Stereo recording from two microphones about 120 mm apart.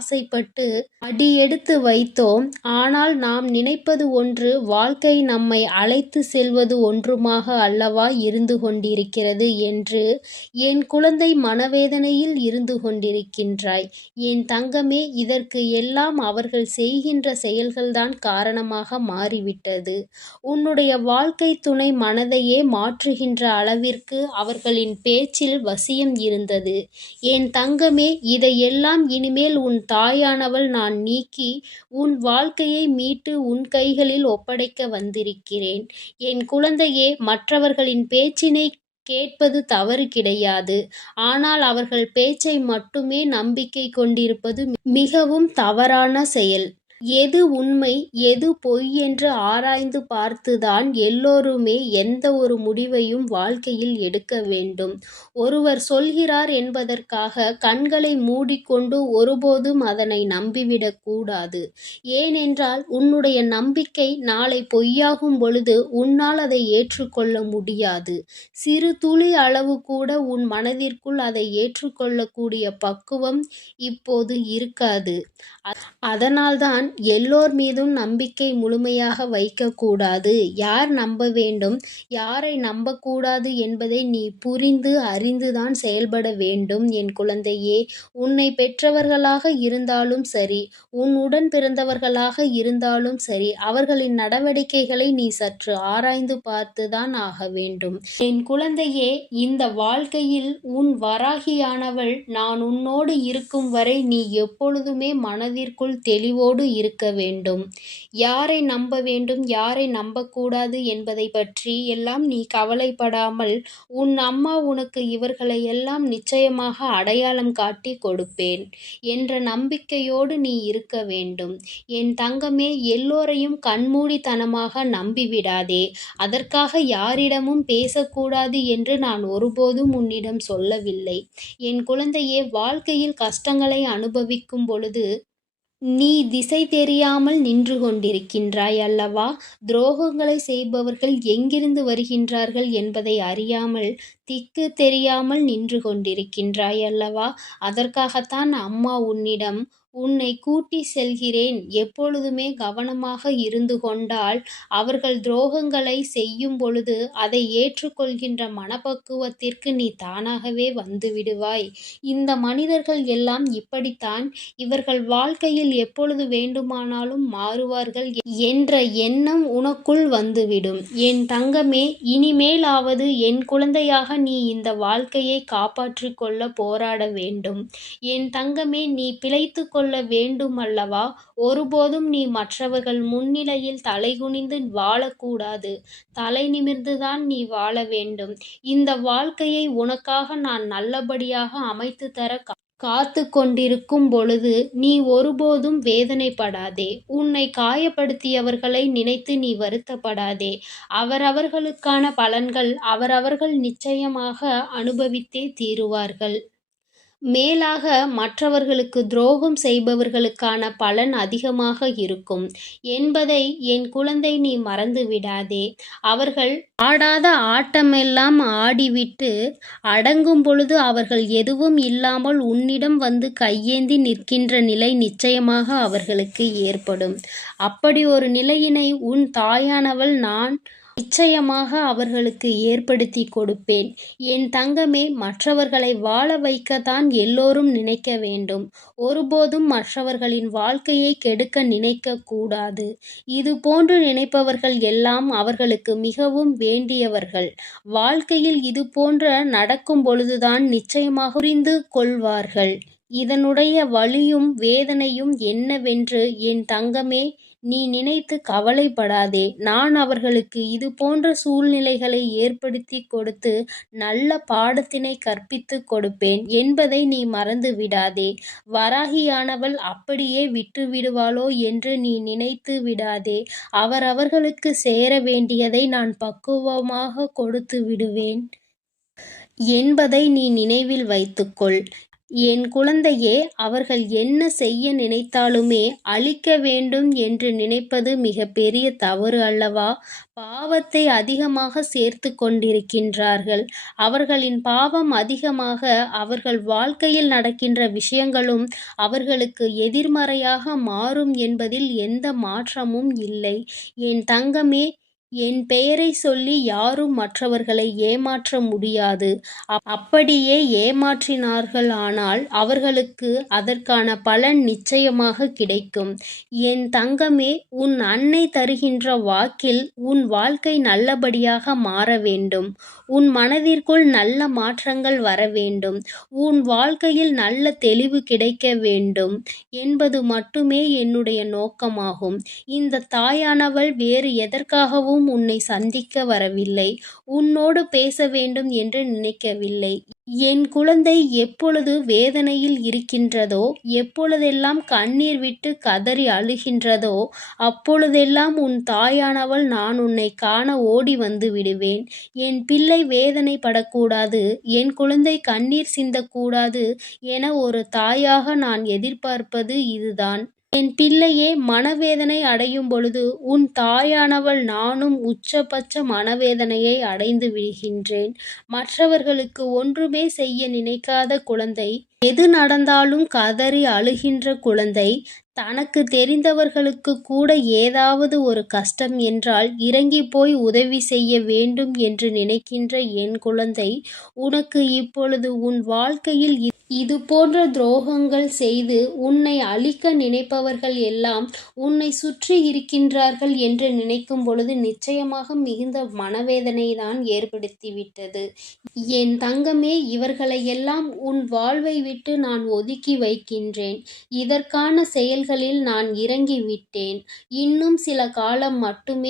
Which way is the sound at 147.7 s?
30° left (ahead or behind).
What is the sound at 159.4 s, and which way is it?
A woman's voice, 60° left (ahead or behind).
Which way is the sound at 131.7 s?
55° left (ahead or behind).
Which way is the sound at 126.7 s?
65° left (ahead or behind).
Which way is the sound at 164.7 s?
65° left (ahead or behind).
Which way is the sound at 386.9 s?
45° left (ahead or behind).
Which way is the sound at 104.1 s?
25° left (ahead or behind).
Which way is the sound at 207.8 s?
60° left (ahead or behind).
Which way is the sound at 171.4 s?
30° left (ahead or behind).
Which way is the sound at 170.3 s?
55° left (ahead or behind).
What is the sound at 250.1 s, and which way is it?
Speech, 20° left (ahead or behind).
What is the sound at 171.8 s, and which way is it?
A woman's voice, 60° left (ahead or behind).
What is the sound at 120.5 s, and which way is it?
A woman's voice, 35° left (ahead or behind).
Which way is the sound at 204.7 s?
60° left (ahead or behind).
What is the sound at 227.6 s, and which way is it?
Speech, 20° left (ahead or behind).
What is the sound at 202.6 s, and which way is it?
A woman's voice, 65° left (ahead or behind).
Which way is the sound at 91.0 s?
25° left (ahead or behind).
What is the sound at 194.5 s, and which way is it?
A woman's voice, 60° left (ahead or behind).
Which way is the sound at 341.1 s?
20° left (ahead or behind).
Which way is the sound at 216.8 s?
15° left (ahead or behind).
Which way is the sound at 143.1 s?
50° left (ahead or behind).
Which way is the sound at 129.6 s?
35° left (ahead or behind).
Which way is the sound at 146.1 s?
45° left (ahead or behind).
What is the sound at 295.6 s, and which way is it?
A woman's voice, 20° left (ahead or behind).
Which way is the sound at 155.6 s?
60° left (ahead or behind).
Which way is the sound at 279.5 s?
20° left (ahead or behind).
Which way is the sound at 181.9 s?
55° left (ahead or behind).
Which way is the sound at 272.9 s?
20° left (ahead or behind).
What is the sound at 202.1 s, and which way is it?
A woman's voice, 80° left.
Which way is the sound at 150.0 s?
65° left (ahead or behind).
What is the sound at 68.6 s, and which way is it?
A woman's voice, 25° left (ahead or behind).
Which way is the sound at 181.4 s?
60° left (ahead or behind).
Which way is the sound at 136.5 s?
35° left (ahead or behind).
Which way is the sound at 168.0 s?
30° left (ahead or behind).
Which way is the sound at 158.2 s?
35° left (ahead or behind).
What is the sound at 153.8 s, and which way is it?
A woman's voice, 50° left (ahead or behind).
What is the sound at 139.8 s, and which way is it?
A woman's voice, 30° left (ahead or behind).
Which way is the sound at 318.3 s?
15° left (ahead or behind).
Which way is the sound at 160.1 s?
45° left (ahead or behind).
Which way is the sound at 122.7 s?
65° left (ahead or behind).